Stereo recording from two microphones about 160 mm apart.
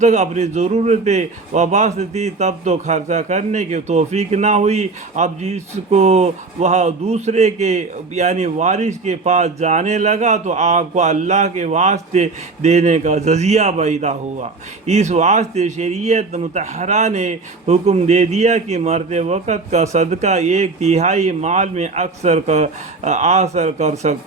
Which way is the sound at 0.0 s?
45° right (ahead or behind).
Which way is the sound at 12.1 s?
45° right (ahead or behind).